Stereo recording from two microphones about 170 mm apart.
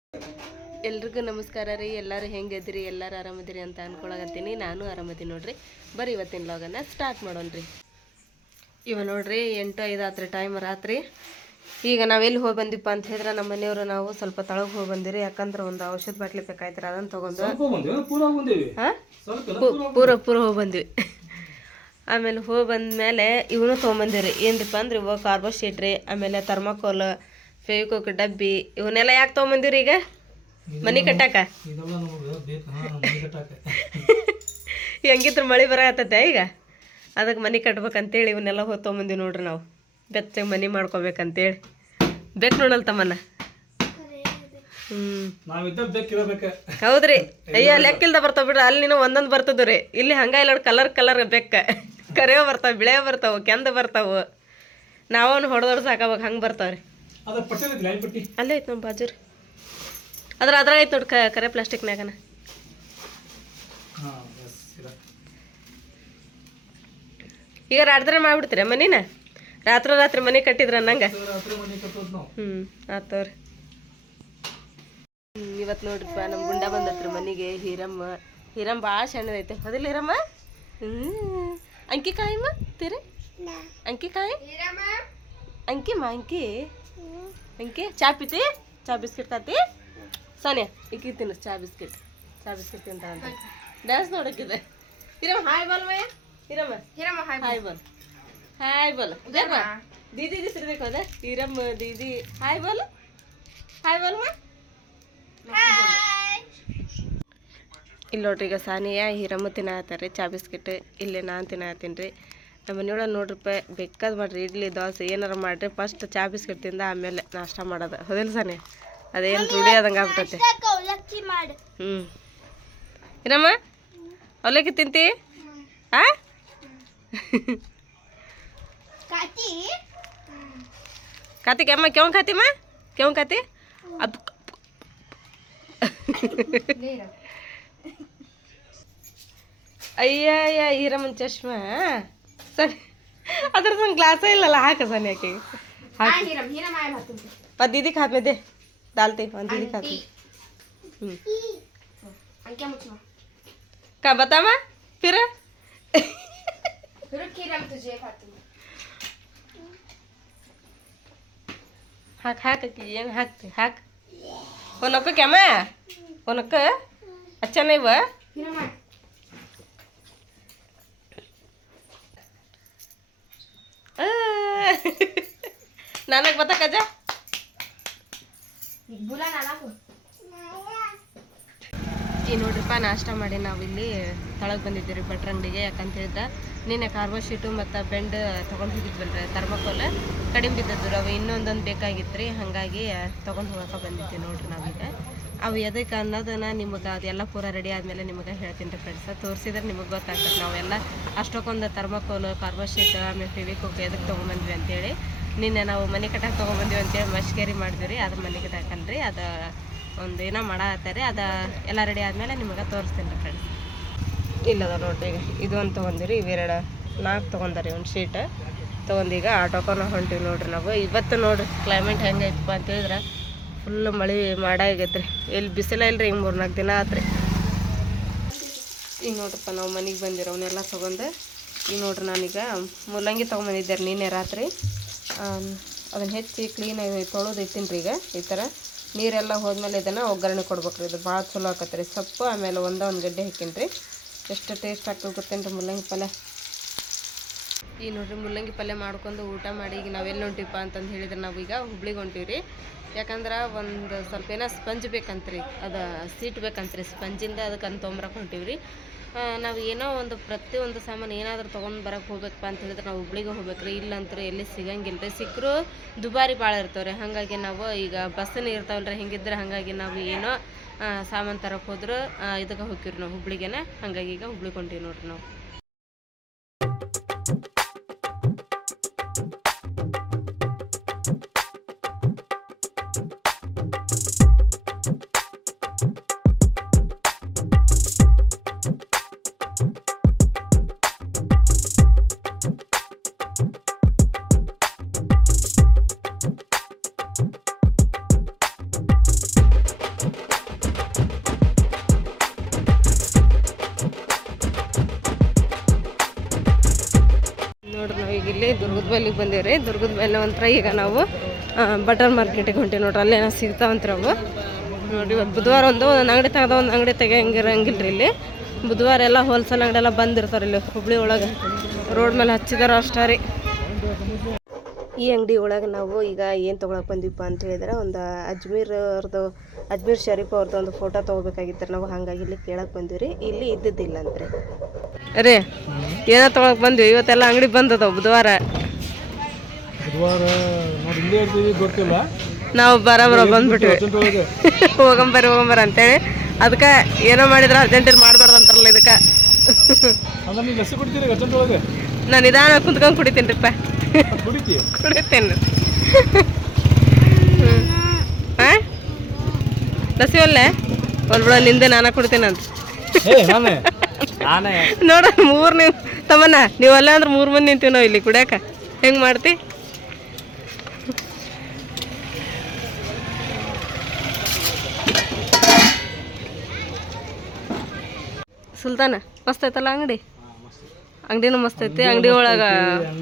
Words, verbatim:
ಎಲ್ರಿಗೂ ನಮಸ್ಕಾರ ರೀ. ಎಲ್ಲರೂ ಹೆಂಗಿದ್ರಿ? ಎಲ್ಲರೂ ಆರಾಮದಿರಿ ಅಂತ ಅಂದ್ಕೊಳಕತ್ತೀನಿ. ನಾನು ಆರಾಮದೀನಿ ನೋಡ್ರಿ. ಬರ್ರಿ ಇವತ್ತಿನ ವ್ಲಾಗನ್ನು ಸ್ಟಾರ್ಟ್ ಮಾಡೋಣ್ರಿ. ಇವ ನೋಡ್ರಿ ಎಂಟು ಐದು ಆತ್ರಿ ಟೈಮ್ ರಾತ್ರಿ. ಈಗ ನಾವೆಲ್ಲಿ ಹೋಗಿ ಬಂದಿಪ್ಪ ಅಂತ ಹೇಳಿದ್ರೆ ನಮ್ಮ ಮನೆಯವರು ನಾವು ಸ್ವಲ್ಪ ತಳಗೆ ಹೋಗಿ ಬಂದಿರಿ. ಯಾಕಂದ್ರೆ ಒಂದು ಔಷಧ ಬಾಟ್ಲಿ ಬೇಕಾಯ್ತು, ಅದನ್ನು ತೊಗೊಂಡು ಹಾಂ ಪೂರ ಪೂರ ಹೋಗಿ ಬಂದ್ವಿ. ಆಮೇಲೆ ಹೋಗಿ ಬಂದಮೇಲೆ ಇವನು ತೊಗೊಂಬಂದಿರಿ. ಏನ್ರಿಪ್ಪ ಅಂದ್ರೆ ಇವಾಗ ಕಾರ್ಬೋ ಶೀಟ್ ರೀ, ಆಮೇಲೆ ಥರ್ಮಾಕೋಲ್, ಫೆವಿಕೋಕ್ ಡಬ್ಬಿ, ಇವನ್ನೆಲ್ಲ ಯಾಕೆ ತೊಗೊಂಬಂದಿರಿ? ಈಗ ಮನೆ ಕಟ್ಟಾಕ ಹೆಂಗಿತ್ರ ಮಳೆ ಬರತ್ತತೆ ಈಗ, ಅದಕ್ಕೆ ಮನೆ ಕಟ್ಬೇಕಂತೇಳಿ ಇವನ್ನೆಲ್ಲ ಹೋಗಿ ತೊಗೊಂಬಂದಿವಿ ನೋಡ್ರಿ. ನಾವು ಬೆಚ್ಚಗೆ ಮನೆ ಮಾಡ್ಕೋಬೇಕಂತೇಳಿ ಬೇಕು ನೋಡಲ್ ತಮ್ಮನ. ಹೌದ್ರಿ. ಅಯ್ಯ ಲೆಕ್ಕಿಲ್ದ ಬರ್ತಾವ ಬಿಡ್ರಿ. ಅಲ್ಲಿ ನೀನು ಒಂದೊಂದು ಬರ್ತದ ರೀ. ಇಲ್ಲಿ ಹಂಗ ಇಲ್ಲ ಕಲರ್ ಕಲರ್ ಬೆಕ್ಕ ಕರಿಯೋ ಬರ್ತಾವ, ಬಿಳೆ ಬರ್ತಾವ, ಕೆಂದ ಬರ್ತಾವ. ನಾವನು ಹೊಡೆದೊಡ್ ಸಾಕಾವಾಗ ಹಂಗೆ ಬರ್ತಾವ್ರಿ. ಅಲ್ಲೇ ಐತೆ ನಮ್ಮ ಬಾಜು ರೀ. ಅದ್ರ ಅದ್ರಾಗ ಐತೆ ನೋಡಿ ಕರೆ ಪ್ಲಾಸ್ಟಿಕ್ನಾಗನ. ಈಗ ರಾತ್ರಿ ಮಾಡ್ಬಿಡ್ತೀರ ಮನಿನ? ರಾತ್ರಿ ರಾತ್ರಿ ಮನೆ ಕಟ್ಟಿದ್ರ ನಂಗೆ. ಹ್ಞೂ ಆತವ್ರಿ. ಇವತ್ತು ನೋಡ್ರಿಪ್ಪ ನಮ್ಮ ಗುಂಡ ಬಂದತ್ರಿ ಮನೆಗೆ. ಹೀರಮ್ಮ ಹೀರಮ್ಮ ಭಾಳ ಸಣ್ಣದೈತೆ. ಹೌದಿಲ್ಲ ಹೀರಮ್ಮ? ಹ್ಞೂ ಅಂಕಿ ಕಾಯಮ್ಮ ತೀರಿ ಅಂಕಿ ಕಾಯಿ ಅಂಕಿ ಮಾ ಅಂಕಿ ಅಂಕಿ ಚಾ ಪೀತಿ? ಚಾ ಬಿಸ್ಕಿಟ್ ಕಾತಿ? ಸಾನಿಯಾ ಇಕ್ಕಿ ತಿನ್ನು ಚಾ ಬಿಸ್ಕಿಟ್. ಚಾ ಬಿಸ್ಕಿಟ್ ತಿಂತ ಅಂತ ಡ್ಯಾನ್ಸ್ ನೋಡಕ್ಕಿದೆ. ಹೀರಮ್ಮ ಹಾಯ್ ಬಲ್ ಮೇ. ಹೀರಮ್ಮ ಹೀರಮ್ಮ ಹಾಯ್ ಹಾಯ್ ಬಲ್ ಹಾಯ್ ಬಲ್. ಬೇಕ ದೀದಿ ದಿಸಿರ್ಬೇಕು ಅದ. ಹೀರಮ್ಮ ದೀದಿ ಹಾಯ್ ಬಲ್ ಹಾಯ್ ಬಲ್ ಮಾ. ಇಲ್ಲಿ ನೋಡ್ರಿ ಈಗ ಸಾನಿಯಾ ಹೀರಮ್ಮ ತಿನ್ನತ್ತಾರೆ ಚಾ ಬಿಸ್ಕಿಟ್. ಇಲ್ಲಿ ನಾನು ತಿನ್ನತ್ತೀನಿ ರೀ. ನಮ್ಮ ಮನೆಯೊಳಗೆ ನೋಡ್ರಿಪ್ಪ ಬೇಕಾದ್ ಮಾಡಿರಿ, ಇಡ್ಲಿ ದೋಸೆ ಏನಾರು ಮಾಡಿರಿ, ಫಸ್ಟ್ ಚಾ ಬಿಸ್ಕಿಟ್ ತಿಂದ ಆಮೇಲೆ ನಾಷ್ಟ ಮಾಡೋದು. ಹೌದಿಲ್ಲ ಸಾನಿ? ಅದೇನು ರೂಢಿ ಆದಂಗೆ ಆಗ್ಬಿಟ್ಟೈತೆ. ಹ್ಞೂ ಹೀರಮ್ಮ ಅವಲಕ್ಕಿ ತಿಂತಿ? ಆ खाती क्या? मैं क्यों खाती? मैं क्यों खाती? अब अಯ್ಯ ಅಯ್ಯ ಹೀರಮ್ಮನ ಚಶ್ಮಾ ಸರಿ ಅದ್ರ ಸಂग ಗ್ಲಾಸ ಇಲ್ಲಲ್ಲ. ಹಾಕ ಸನಿ ಯಾಕೆ ಹಾಕಿ दीदी हाथ में दे डालते हैं दीदी हाथ में. क्या बता मैं फिर फिर खीरम तुझे खाती हाक हाक ये हाक हाक कोनक क्या मैं कोनक अच्छा नहीं हुआ. नानक बता कजा बुला नाना को. ಈ ನೋಡ್ರಿಪ್ಪ ನಾಷ್ಟ ಮಾಡಿ ನಾವಿಲ್ಲಿ ತಳಗೆ ಬಂದಿದ್ದೀವಿ ಭಟ್ರ ಅಂಗಡಿಗೆ. ಯಾಕಂತ ಹೇಳಿದ್ರೆ ನಿನ್ನೆ ಕಾರ್ಬೋ ಶೀಟು ಮತ್ತು ಬೆಂಡ್ ತೊಗೊಂಡು ಹೋಗಿದ್ವಲ್ರಿ, ಥರ್ಮಾಕೋಲ್ ಕಡಿಮೆ ಬಿದ್ದದ್ದು. ಅವು ಇನ್ನೊಂದೊಂದು ಬೇಕಾಗಿತ್ತು ರೀ, ಹಾಗಾಗಿ ತೊಗೊಂಡು ಹೋಗಕ್ಕೆ ಬಂದಿದ್ದೀವಿ ನೋಡ್ರಿ ನಾವೀಗ. ಅವು ಎದಕ್ಕೆ ಅನ್ನೋದನ್ನು ನಿಮಗೆ ಅದೆಲ್ಲ ಪೂರ ರೆಡಿ ಆದಮೇಲೆ ನಿಮಗೆ ಹೇಳ್ತೀನಿ ರೀ ಫ್ರೆಂಡ್ಸ. ತೋರಿಸಿದ್ರೆ ನಿಮಗೆ ಗೊತ್ತಾಗ್ತದೆ ನಾವೆಲ್ಲ ಅಷ್ಟಕ್ಕೊಂದು ಥರ್ಮಾಕೋಲು, ಕಾರ್ಬೋ ಶೀಟ್, ಆಮೇಲೆ ಫೆವಿಕೋಕ್ ಎದಕ್ಕೆ ತೊಗೊಂಬಂದ್ವಿ ಅಂತೇಳಿ. ನಿನ್ನೆ ನಾವು ಮನೆ ಕಟ್ಟಾಕ ತೊಗೊಂಬಂದ್ವಿ ಅಂತೇಳಿ ಮಶ್ಕೇರಿ ಮಾಡಿದ್ವಿ ರೀ. ಅದ್ರ ಮನೆ ಕಟ್ಟಾಕಲ್ರಿ, ಅದು ಒಂದು ಏನೋ ಮಾಡತ್ತಾರೆ. ಅದು ಎಲ್ಲ ರೆಡಿ ಆದಮೇಲೆ ನಿಮಗೆ ತೋರಿಸ್ತೀನಿ ರೀ ಫ್ರೆಂಡ್ಸ್. ಇಲ್ಲದ ನೋಡ್ರಿ, ಈಗ ಇದು ಒಂದು ತೊಗೊಂಡಿರಿ, ಇವೆರಡು ನಾಲ್ಕು ತೊಗೊಂಡಾರಿ ಒಂದು ಶೀಟ್ ತೊಗೊಂಡೀಗ ಆಟೋಕೋನ ಹೊಂಟಿವಿ ನೋಡ್ರಿ ನಾವು. ಇವತ್ತು ನೋಡ್ರಿ ಕ್ಲೈಮೇಟ್ ಹೆಂಗೈತಪ್ಪ ಅಂತ ಹೇಳಿದ್ರೆ ಫುಲ್ ಮಳೆ ಮಾಡಾಗೈತೆ ರೀ. ಎಲ್ಲಿ ಬಿಸಿಲ ಇಲ್ಲರಿ, ಹಿಂಗೆ ಮೂರು ನಾಲ್ಕು ದಿನ ಆತ್ರಿ. ಈಗ ನೋಡ್ರಪ್ಪ ನಾವು ಮನೆಗೆ ಬಂದಿರೋ ಅವನ್ನೆಲ್ಲ ತೊಗೊಂಡು ಈಗ ನೋಡ್ರಿ ನಾನೀಗ ಮೂಲಂಗಿ ತೊಗೊಂಬಂದಿದ್ದೆ ರೀ ನಿನ್ನೆ ರಾತ್ರಿ. ಅದನ್ನು ಹೆಚ್ಚಿ ಕ್ಲೀನಾಗಿ ತೊಳೆದು ಇಟ್ಟಿನಿ ರೀ. ಈಗ ಈ ಥರ ನೀರೆಲ್ಲ ಹೋದ್ಮೇಲೆ ಇದನ್ನು ಒಗ್ಗರಣೆ ಕೊಡ್ಬೇಕು ರೀ. ಇದು ಭಾಳ ಚಲೋ ಆಕತ್ತೆ ರೀ. ಸೊಪ್ಪು ಆಮೇಲೆ ಒಂದೇ ಒಂದು ಗಡ್ಡೆ ಹಾಕೀನಿ ರೀ. ಎಷ್ಟು ಟೇಸ್ಟ್ ಆಗ್ತದೆ ಗೊತ್ತೇನು ರೀ ಮೂಲಂಗಿ ಪಲ್ಯ. ಈಗ ನೋಡ್ರಿ ಮೂಲಂಗಿ ಪಲ್ಯ ಮಾಡ್ಕೊಂಡು ಊಟ ಮಾಡಿ ಈಗ ನಾವೆಲ್ಲಿ ಹೊಂಟಿವಪ್ಪ ಅಂತಂದು ಹೇಳಿದ್ರೆ ನಾವು ಈಗ ಹುಬ್ಳಿಗೆ ಹೊಂಟೀವಿ ರೀ. ಯಾಕಂದ್ರೆ ಒಂದು ಸ್ವಲ್ಪ ಏನೋ ಸ್ಪಂಜ್ ಬೇಕಂತ್ರಿ, ಅದು ಸೀಟ್ ಬೇಕಂತ್ರಿ ಸ್ಪಂಜಿಂದ, ಅದಕ್ಕೆ ಅಂತ ತೊಗೊಂಬರಕ್ಕೆ ಹೊಂಟೀವಿ ರೀ. ನಾವು ಏನೋ ಒಂದು ಪ್ರತಿಯೊಂದು ಸಾಮಾನು ಏನಾದರೂ ತೊಗೊಂಡು ಬರೋಕ್ಕೆ ಹೋಗ್ಬೇಕಪ್ಪ ಅಂತ ಹೇಳಿದ್ರೆ ನಾವು ಹುಬ್ಳಿಗೆ ಹೋಗ್ಬೇಕು ರೀ. ಇಲ್ಲಂತೂ ಎಲ್ಲಿ ಸಿಗಂಗಿಲ್ಲ ರೀ. ಸಿಕ್ಕರೂ ದುಬಾರಿ ಭಾಳ ಇರ್ತಾವೆ ರೀ. ಹಾಗಾಗಿ ನಾವು ಈಗ ಬಸ್ಸನ್ನು ಇರ್ತಾವಲ್ಲ ರೀ, ಹಿಂಗಿದ್ರೆ ಹಾಗಾಗಿ ನಾವು ಏನೋ ಸಾಮಾನು ತರಕ್ಕೆ ಹೋದ್ರೆ ಇದಕ್ಕೆ ಹೋಗ್ತೀವಿ ನಾವು ಹುಬ್ಳಿಗೆನೆ. ಹಾಗಾಗಿ ಈಗ ಹುಬ್ಳಿಗೆ ಹೊಂಟೀವಿ ನೋಡ್ರಿ ನಾವು. ನೋಡ್ರಿ ನಾವು ಈಗ ಇಲ್ಲಿ ದುರ್ಗದ ಬೈಲಿಗೆ ಬಂದೇವಿ ರೀ. ದುರ್ಗದ ಬೈಲಿ ಒಂಥರ ಈಗ ನಾವು ಬಟರ್ ಮಾರ್ಕೆಟಿಗೆ ಹೊಂಟೀವಿ ನೋಡ್ರಿ. ಅಲ್ಲೇನೋ ಸಿಗ್ತಾವಂತ್ರಿ ಅವು ನೋಡಿರಿ. ಇವತ್ತು ಬುಧವಾರ ಒಂದು ಒಂದು ಅಂಗಡಿ ತೆಗೆದ ಒಂದು ಅಂಗಡಿ ತೆಗಿಯಂಗಿರಂಗಿಲ್ಲ ರೀ ಇಲ್ಲಿ. ಬುಧವಾರ ಎಲ್ಲ ಹೋಲ್ಸೇಲ್ ಅಂಗಡಿ ಎಲ್ಲ ಬಂದಿರ್ತಾರೆ ಇಲ್ಲಿ ಹುಬ್ಳಿ ಒಳಗೆ. ರೋಡ್ ಮೇಲೆ ಹಚ್ಚಿದಾರ ಅಷ್ಟೇ ರೀ. ಈ ಅಂಗಡಿ ಒಳಗೆ ನಾವು ಈಗ ಏನು ತೊಗೊಳಕ್ಕೆ ಬಂದಿವಪ್ಪ ಅಂತ ಹೇಳಿದ್ರೆ ಒಂದು ಅಜ್ಮೀರ್ ಅವ್ರದ್ದು ಅಜ್ಮೀರ್ ಶರೀಫ್ ಅವ್ರದ್ದು ಒಂದು ಫೋಟೋ ತೊಗೋಬೇಕಾಗಿತ್ತು ರೀ ನಾವು. ಹಾಗಾಗಿ ಇಲ್ಲಿ ಕೇಳಕ್ಕೆ ಬಂದಿವಿ ರೀ. ಇಲ್ಲಿ ಇದ್ದಿದ್ದಿಲ್ಲ ಅಂತ್ರಿ ರೀ. ಏನೋ ತೊಗೊಳಕ್ಕೆ ಬಂದ್ವಿ. ಇವತ್ತೆಲ್ಲ ಅಂಗಡಿ ಬಂದದವು ಬುಧವಾರ. ನಾವು ಬರೋಬರ ಬಂದ್ಬಿಟ್ವಿ. ಹೋಗಂಬರಿ ಹೋಗಂಬರ ಅಂತೇಳಿ ಅದಕ್ಕೆ ಏನೋ ಮಾಡಿದ್ರೆ ಅರ್ಜೆಂಟಲ್ಲಿ ಮಾಡಬಾರ್ದು ಅಂತಾರಲ್ಲ ಇದಕ್ಕೆ. ನಾನು ನಿಧಾನ ಕುಂತ್ಕೊಂಡು ಕುಡಿತೀನಿ ರೀಪ್ಪ. ಕುಡಿತೇನೆ ಹಾಂ ಲಸಿ ಒಲ್ಲೆ ಒಂದ್ಬಿಡ ನಿಂದೆ ನಾನು ಕುಡಿತೇನಂತ ನೋಡ. ಮೂರು ನೀವು ತಮ್ಮನ ನೀವಲ್ಲ ಅಂದ್ರೆ ಮೂರು ಮಂದಿ ನಿಂತೀವಿ ನಾವು ಇಲ್ಲಿ ಕುಡಿಯಾಕ. ಹೆಂಗೆ ಮಾಡ್ತಿ? ಸುಲ್ತಾನ ಮಸ್ತ್ ಐತಲ್ಲ ಅಂಗಡಿ. ಅಂಗಡಿನೂ ಮಸ್ತ್ ಐತಿ. ಅಂಗಡಿ ಒಳಗೆ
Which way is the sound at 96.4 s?
25° right (ahead or behind).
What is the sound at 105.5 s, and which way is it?
Child singing, 10° right (ahead or behind).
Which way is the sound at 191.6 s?
Centre (ahead or behind).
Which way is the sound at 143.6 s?
10° left (ahead or behind).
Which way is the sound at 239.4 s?
Centre (ahead or behind).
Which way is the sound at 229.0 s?
5° right (ahead or behind).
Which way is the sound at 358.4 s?
5° left (ahead or behind).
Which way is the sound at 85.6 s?
Centre (ahead or behind).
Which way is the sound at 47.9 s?
20° left (ahead or behind).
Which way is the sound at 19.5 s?
30° left (ahead or behind).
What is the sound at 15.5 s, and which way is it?
Speech, 10° right (ahead or behind).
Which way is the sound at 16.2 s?
10° left (ahead or behind).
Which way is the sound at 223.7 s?
15° left (ahead or behind).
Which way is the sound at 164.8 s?
5° left (ahead or behind).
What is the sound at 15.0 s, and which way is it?
Speech, 15° left (ahead or behind).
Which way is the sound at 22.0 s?
15° left (ahead or behind).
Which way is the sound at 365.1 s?
15° left (ahead or behind).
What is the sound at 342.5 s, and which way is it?
Speech, centre (ahead or behind).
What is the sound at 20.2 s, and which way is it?
A woman's voice, centre (ahead or behind).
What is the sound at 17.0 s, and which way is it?
Speech, 10° right (ahead or behind).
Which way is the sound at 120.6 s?
Centre (ahead or behind).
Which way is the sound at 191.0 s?
Centre (ahead or behind).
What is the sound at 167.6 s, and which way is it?
Speech, 5° left (ahead or behind).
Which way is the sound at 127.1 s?
Centre (ahead or behind).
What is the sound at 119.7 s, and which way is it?
Speech, 10° left (ahead or behind).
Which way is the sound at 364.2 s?
15° left (ahead or behind).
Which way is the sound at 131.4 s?
10° left (ahead or behind).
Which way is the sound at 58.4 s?
Centre (ahead or behind).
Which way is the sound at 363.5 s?
5° left (ahead or behind).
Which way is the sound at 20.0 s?
15° left (ahead or behind).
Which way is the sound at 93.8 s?
25° right (ahead or behind).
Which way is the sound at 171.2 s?
15° left (ahead or behind).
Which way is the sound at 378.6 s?
15° left (ahead or behind).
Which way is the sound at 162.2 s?
5° left (ahead or behind).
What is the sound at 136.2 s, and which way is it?
A woman's voice, 5° left (ahead or behind).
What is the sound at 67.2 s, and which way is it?
A woman's voice, 15° left (ahead or behind).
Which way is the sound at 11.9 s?
15° left (ahead or behind).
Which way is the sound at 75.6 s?
5° right (ahead or behind).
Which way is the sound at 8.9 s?
Centre (ahead or behind).